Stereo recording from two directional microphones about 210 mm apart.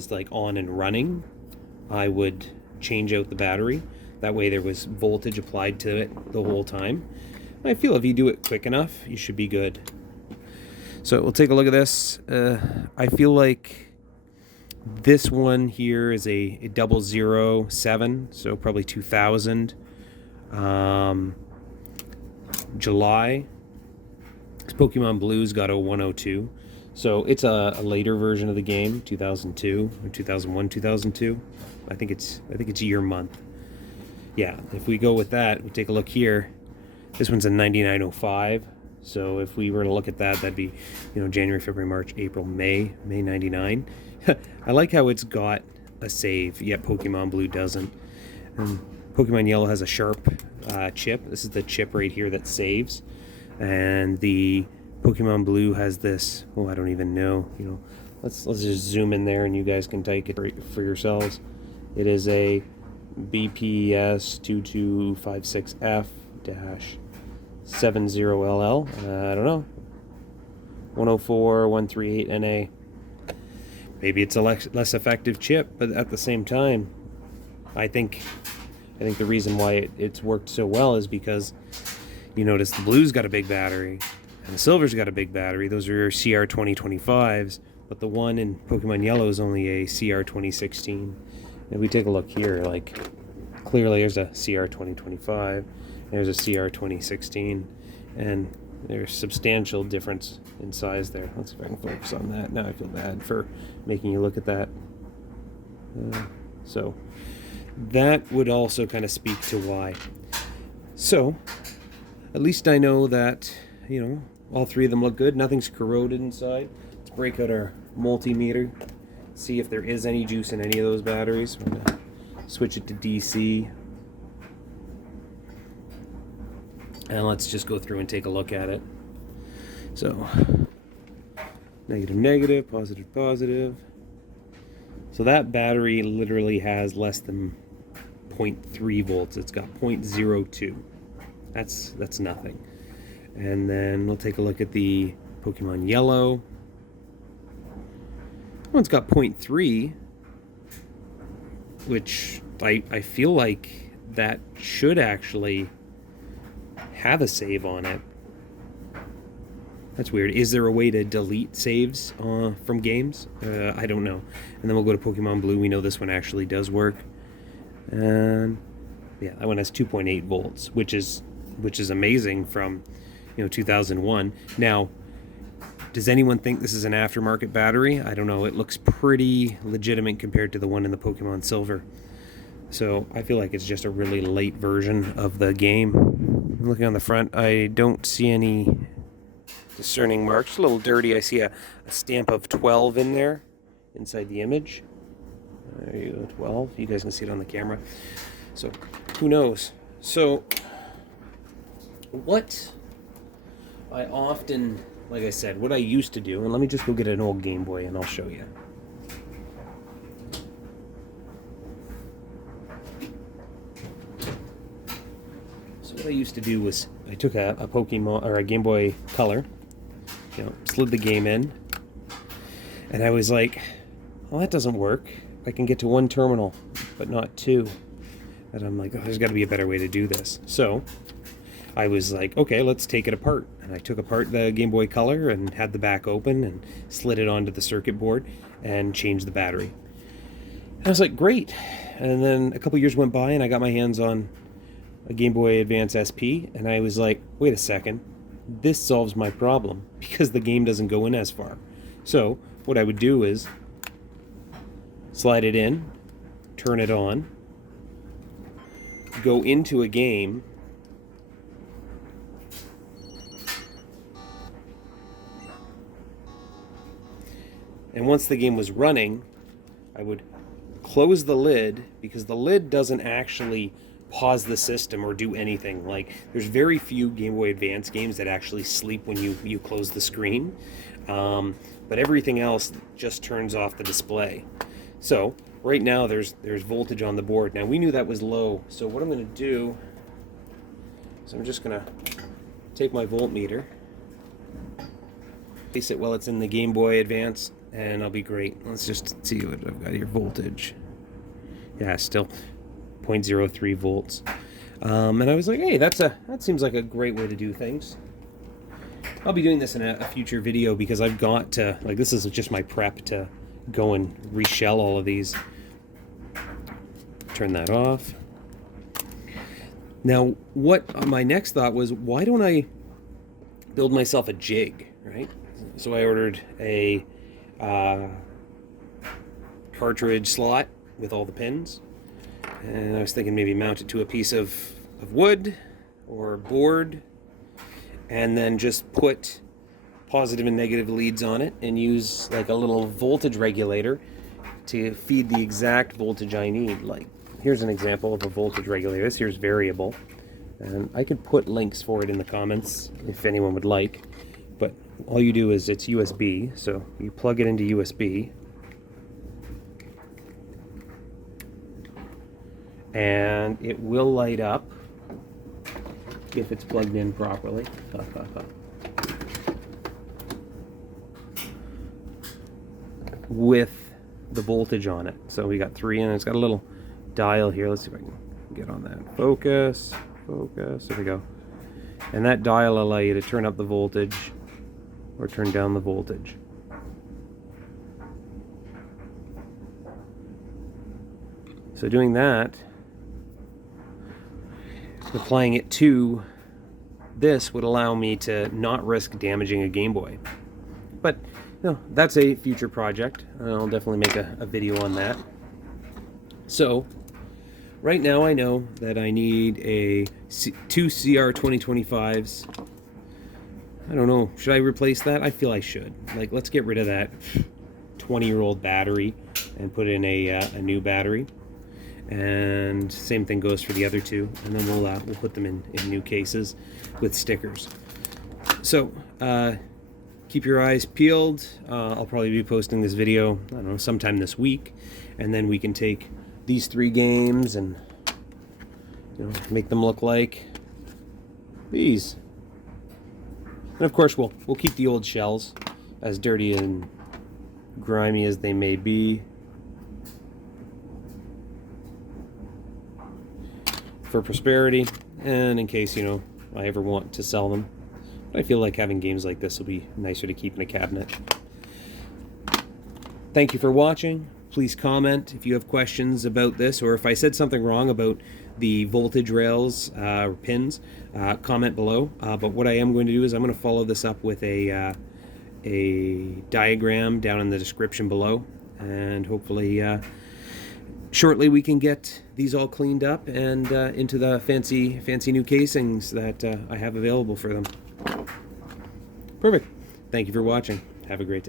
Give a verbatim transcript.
like on and running, I would change out the battery. That way there was voltage applied to it the whole time. I feel if you do it quick enough, you should be good. So we'll take a look at this. Uh, I feel like this one here is a, a double zero seven, so probably two thousand. Um, July. This Pokemon Blue's got a one oh two. So it's a, a later version of the game, two thousand two or two thousand one, two thousand two. I think it's I think it's year month. Yeah, if we go with that, we take a look here. This one's a ninety-nine oh five. So if we were to look at that, that'd be, you know, January, February, March, April, May, May ninety-nine. I like how it's got a save, yet Pokemon Blue doesn't. And Pokemon Yellow has a sharp uh, chip. This is the chip right here that saves. And the Pokemon Blue has this, oh, I don't even know, you know, let's let's just zoom in there and you guys can take it for yourselves. It is a B P S two two five six F seventy L L, uh, I don't know, one oh four one thirty-eight N A. Maybe it's a less, less effective chip, but at the same time, I think I think the reason why it, it's worked so well is because you notice the Blue's got a big battery, and the Silver's got a big battery. Those are C R twenty twenty-fives, but the one in Pokemon Yellow is only a C R twenty sixteen. If we take a look here, like, clearly there's a C R twenty twenty-five, there's a C R twenty sixteen, and there's substantial difference in size there. Let's see if I can focus on that. Now I feel bad for making you look at that. Uh, so, that would also kind of speak to why. So, at least I know that, you know, all three of them look good. Nothing's corroded inside. Let's break out our multimeter. See if there is any juice in any of those batteries. I'm going to switch it to D C. And let's just go through and take a look at it. So, negative, negative, positive, positive. So that battery literally has less than zero point three volts. It's got zero point zero two. That's that's nothing. And then we'll take a look at the Pokemon Yellow. That one's got zero point three, which I, I feel like that should actually have a save on it. That's weird. Is there a way to delete saves uh, from games? Uh, I don't know. And then we'll go to Pokemon Blue. We know this one actually does work. And yeah, that one has two point eight volts, which is which is amazing from, you know, two thousand one. Now, does anyone think this is an aftermarket battery? I don't know. It looks pretty legitimate compared to the one in the Pokemon Silver. So I feel like it's just a really late version of the game. Looking on the front, I don't see any discerning marks. A little dirty. I see a, a stamp of twelve in there inside the image. There you go, twelve. You guys can see it on the camera. So who knows? So what I often, like I said, what I used to do, and let me just go get an old Game Boy and I'll show you. So what I used to do was I took a, a Pokemon or a Game Boy Color, you know, slid the game in, and I was like, well, that doesn't work. I can get to one terminal, but not two. And I'm like, oh, there's got to be a better way to do this. So I was like, okay, let's take it apart. And I took apart the Game Boy Color and had the back open and slid it onto the circuit board and changed the battery. And I was like, great. And then a couple years went by and I got my hands on a Game Boy Advance S P, and I was like, wait a second, this solves my problem because the game doesn't go in as far. So what I would do is slide it in, turn it on, go into a game, And once the game was running, I would close the lid, because the lid doesn't actually pause the system or do anything. Like, there's very few Game Boy Advance games that actually sleep when you, you close the screen. Um, but everything else just turns off the display. So, right now there's there's voltage on the board. Now, we knew that was low, so what I'm going to do is I'm just going to take my voltmeter, place it while it's in the Game Boy Advance, and I'll be great. Let's just see what I've got here. Voltage. Yeah, still zero point zero three volts. Um, and I was like, hey, that's a that seems like a great way to do things. I'll be doing this in a, a future video, because I've got to, like, this is just my prep to go and reshell all of these. Turn that off. Now, what my next thought was, why don't I build myself a jig, right? So I ordered a uh, cartridge slot with all the pins, and I was thinking maybe mount it to a piece of, of wood or board, and then just put positive and negative leads on it and use like a little voltage regulator to feed the exact voltage I need. Like, here's an example of a voltage regulator. This here's variable, and I could put links for it in the comments if anyone would like, but all you do is, it's U S B, so you plug it into U S B, and it will light up if it's plugged in properly. Ha, ha, ha. With the voltage on it. So we got three, and it's got a little dial here. Let's see if I can get on that. Focus, focus, there we go. And that dial will allow you to turn up the voltage or turn down the voltage. So doing that, applying it to this would allow me to not risk damaging a Game Boy. But no, that's a future project. I'll definitely make a, a video on that. So, right now I know that I need a C two C R twenty twenty-fives. I don't know, should I replace that? I feel I should. Like, let's get rid of that twenty-year-old battery and put in a, uh, a new battery. And same thing goes for the other two, and then we'll uh, we'll put them in, in new cases with stickers. So uh, keep your eyes peeled. Uh, I'll probably be posting this video, I don't know, sometime this week, and then we can take these three games and, you know, make them look like these. And of course, we'll we'll keep the old shells, as dirty and grimy as they may be, for prosperity, and in case, you know, I ever want to sell them. But I feel like having games like this will be nicer to keep in a cabinet. Thank you for watching. Please comment if you have questions about this, or if I said something wrong about the voltage rails uh, or pins, uh, comment below. Uh, but what I am going to do is I'm going to follow this up with a, uh, a diagram down in the description below, and hopefully uh, shortly we can get these all cleaned up and uh, into the fancy fancy new casings that uh, I have available for them. Perfect. Thank you for watching. Have a great day.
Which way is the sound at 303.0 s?
40° left (ahead or behind).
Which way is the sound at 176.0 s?
50° left (ahead or behind).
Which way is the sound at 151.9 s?
45° left (ahead or behind).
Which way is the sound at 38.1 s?
30° left (ahead or behind).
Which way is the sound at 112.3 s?
40° left (ahead or behind).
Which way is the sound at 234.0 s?
40° left (ahead or behind).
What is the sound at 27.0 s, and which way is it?
Speech, 25° left (ahead or behind).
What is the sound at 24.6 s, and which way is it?
Speech, 45° left (ahead or behind).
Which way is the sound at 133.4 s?
65° left (ahead or behind).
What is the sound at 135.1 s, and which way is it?
Speech, 35° left (ahead or behind).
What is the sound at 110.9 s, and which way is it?
Speech, 40° left (ahead or behind).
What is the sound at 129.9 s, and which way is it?
Speech, 50° left (ahead or behind).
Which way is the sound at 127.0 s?
35° left (ahead or behind).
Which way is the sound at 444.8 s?
25° left (ahead or behind).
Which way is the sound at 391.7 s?
10° right (ahead or behind).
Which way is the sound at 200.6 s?
20° left (ahead or behind).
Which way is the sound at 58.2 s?
25° left (ahead or behind).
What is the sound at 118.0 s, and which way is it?
Speech, 15° left (ahead or behind).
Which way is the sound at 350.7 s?
20° left (ahead or behind).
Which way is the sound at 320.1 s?
45° left (ahead or behind).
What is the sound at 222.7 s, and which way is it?
Speech, 35° left (ahead or behind).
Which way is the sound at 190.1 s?
70° left (ahead or behind).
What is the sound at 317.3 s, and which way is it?
Speech, 45° left (ahead or behind).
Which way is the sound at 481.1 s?
50° left (ahead or behind).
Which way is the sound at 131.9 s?
50° left (ahead or behind).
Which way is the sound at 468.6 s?
45° left (ahead or behind).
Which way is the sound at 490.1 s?
45° left (ahead or behind).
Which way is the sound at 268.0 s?
40° left (ahead or behind).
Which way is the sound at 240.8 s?
25° left (ahead or behind).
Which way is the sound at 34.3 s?
35° left (ahead or behind).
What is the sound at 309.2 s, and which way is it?
Speech, 50° left (ahead or behind).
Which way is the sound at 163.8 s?
50° left (ahead or behind).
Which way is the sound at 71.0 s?
25° left (ahead or behind).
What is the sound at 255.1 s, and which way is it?
Speech, 30° left (ahead or behind).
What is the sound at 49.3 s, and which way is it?
Speech, 50° left (ahead or behind).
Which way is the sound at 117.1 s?
40° left (ahead or behind).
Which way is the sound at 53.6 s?
45° left (ahead or behind).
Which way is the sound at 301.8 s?
50° left (ahead or behind).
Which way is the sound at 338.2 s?
45° left (ahead or behind).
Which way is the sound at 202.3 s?
45° left (ahead or behind).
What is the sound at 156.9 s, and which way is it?
Speech, 35° left (ahead or behind).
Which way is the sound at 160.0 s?
45° left (ahead or behind).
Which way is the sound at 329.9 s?
45° left (ahead or behind).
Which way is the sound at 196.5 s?
30° left (ahead or behind).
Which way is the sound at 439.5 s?
20° left (ahead or behind).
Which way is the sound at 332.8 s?
45° left (ahead or behind).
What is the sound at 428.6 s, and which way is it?
Speech, 45° left (ahead or behind).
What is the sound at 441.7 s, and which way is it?
Speech, 20° left (ahead or behind).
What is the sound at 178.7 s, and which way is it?
Speech, 50° left (ahead or behind).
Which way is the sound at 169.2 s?
40° left (ahead or behind).